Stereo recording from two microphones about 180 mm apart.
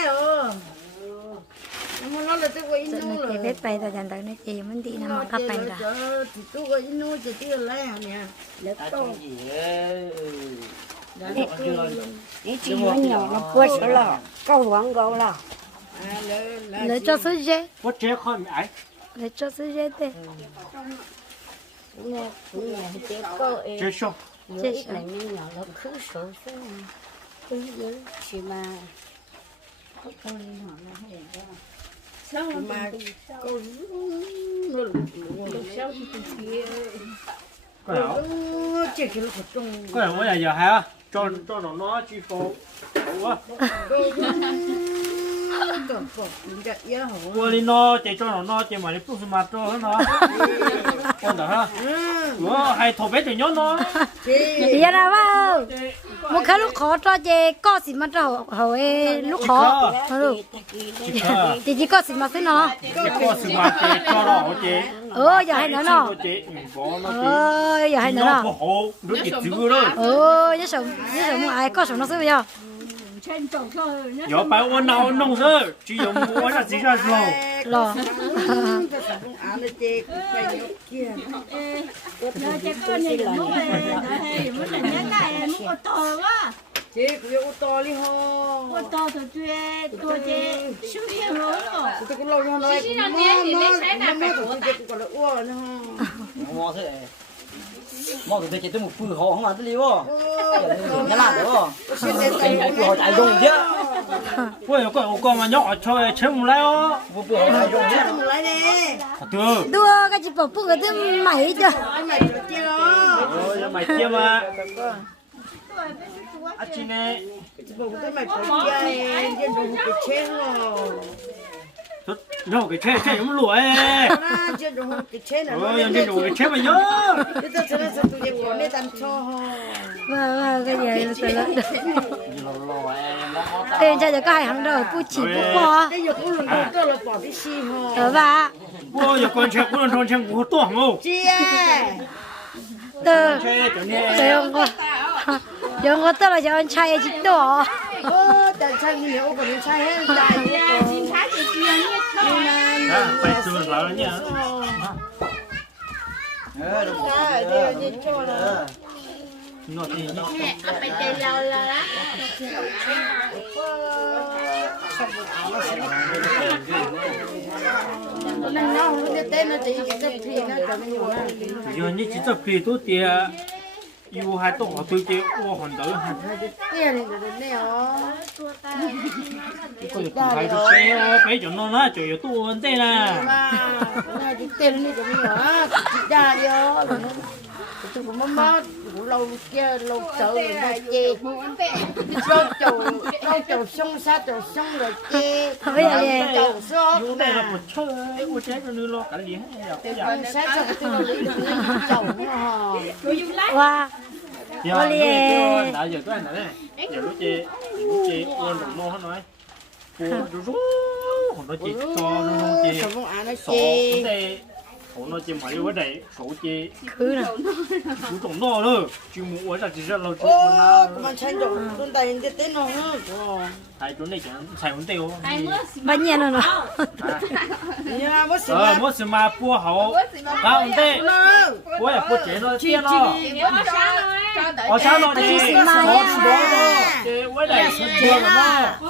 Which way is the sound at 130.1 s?
15° left (ahead or behind).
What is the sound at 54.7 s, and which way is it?
A woman's voice, 10° right (ahead or behind).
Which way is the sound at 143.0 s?
Centre (ahead or behind).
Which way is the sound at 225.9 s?
10° right (ahead or behind).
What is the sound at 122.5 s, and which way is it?
Speech, 10° right (ahead or behind).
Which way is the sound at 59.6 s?
20° left (ahead or behind).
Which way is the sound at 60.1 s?
5° left (ahead or behind).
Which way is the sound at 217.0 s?
5° right (ahead or behind).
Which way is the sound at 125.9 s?
Centre (ahead or behind).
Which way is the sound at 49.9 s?
10° right (ahead or behind).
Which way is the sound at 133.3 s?
5° right (ahead or behind).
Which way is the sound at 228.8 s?
10° right (ahead or behind).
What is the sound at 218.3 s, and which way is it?
Speech, centre (ahead or behind).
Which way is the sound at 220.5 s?
30° left (ahead or behind).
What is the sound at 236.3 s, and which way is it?
Speech, 65° left (ahead or behind).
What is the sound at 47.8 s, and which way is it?
Speech, 10° right (ahead or behind).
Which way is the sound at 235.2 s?
15° right (ahead or behind).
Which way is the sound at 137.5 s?
Centre (ahead or behind).